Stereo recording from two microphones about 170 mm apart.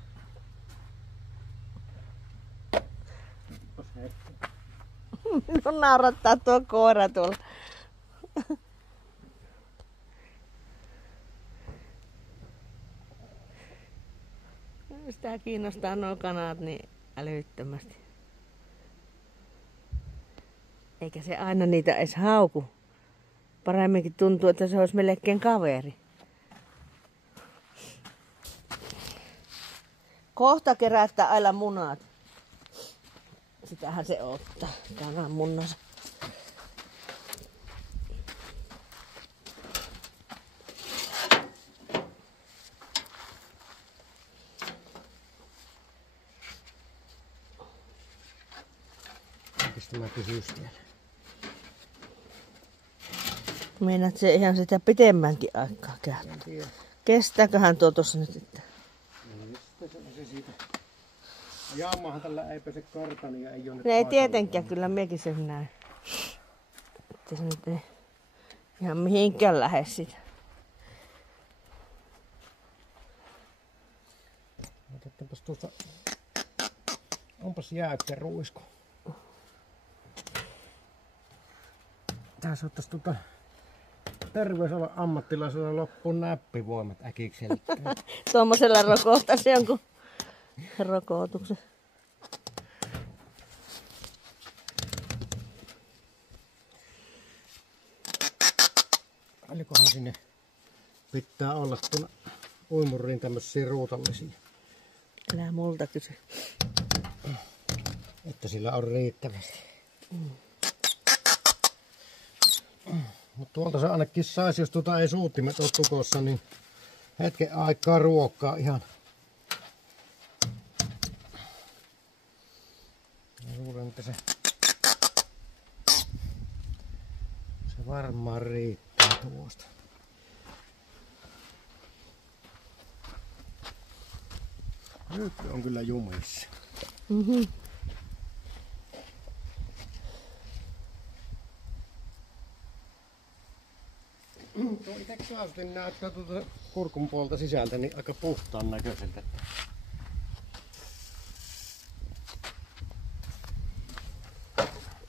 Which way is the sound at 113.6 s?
5° right (ahead or behind).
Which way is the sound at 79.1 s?
20° left (ahead or behind).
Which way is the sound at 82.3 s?
20° right (ahead or behind).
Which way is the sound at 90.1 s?
10° left (ahead or behind).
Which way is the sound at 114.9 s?
40° right (ahead or behind).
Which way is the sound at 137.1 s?
20° right (ahead or behind).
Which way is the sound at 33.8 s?
35° right (ahead or behind).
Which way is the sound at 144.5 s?
40° left (ahead or behind).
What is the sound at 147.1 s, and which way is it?
Speech, 60° right (ahead or behind).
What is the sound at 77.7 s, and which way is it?
Speech, centre (ahead or behind).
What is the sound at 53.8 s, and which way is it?
A woman's voice, 25° right (ahead or behind).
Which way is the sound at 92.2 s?
10° right (ahead or behind).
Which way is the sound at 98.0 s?
5° right (ahead or behind).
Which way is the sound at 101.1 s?
30° right (ahead or behind).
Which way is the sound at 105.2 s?
25° right (ahead or behind).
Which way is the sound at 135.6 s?
45° right (ahead or behind).